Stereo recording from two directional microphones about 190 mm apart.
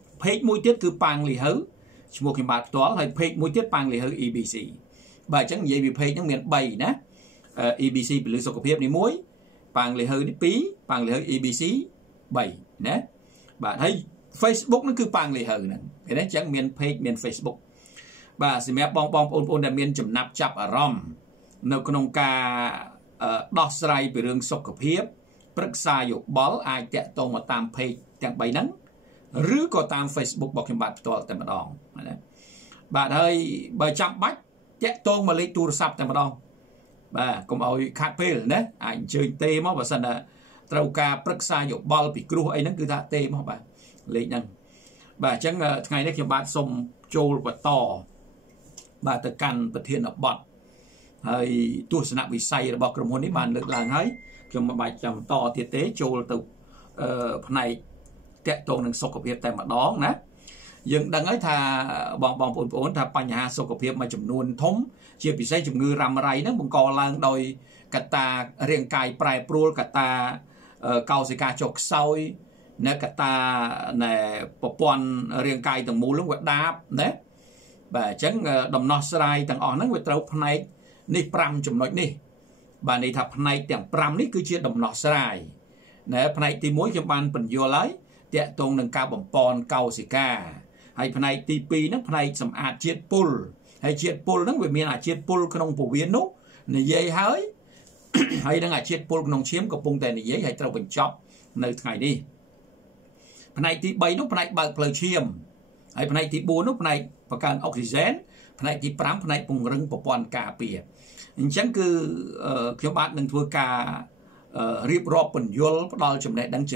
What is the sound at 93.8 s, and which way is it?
Speech, 15° right (ahead or behind).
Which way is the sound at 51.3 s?
15° right (ahead or behind).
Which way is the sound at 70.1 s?
10° right (ahead or behind).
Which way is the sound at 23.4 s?
15° right (ahead or behind).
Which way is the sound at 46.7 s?
10° right (ahead or behind).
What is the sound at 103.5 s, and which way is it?
Speech, 15° right (ahead or behind).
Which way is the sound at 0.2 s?
15° right (ahead or behind).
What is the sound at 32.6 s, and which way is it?
Speech, 15° right (ahead or behind).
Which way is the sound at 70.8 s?
15° right (ahead or behind).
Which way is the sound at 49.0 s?
15° right (ahead or behind).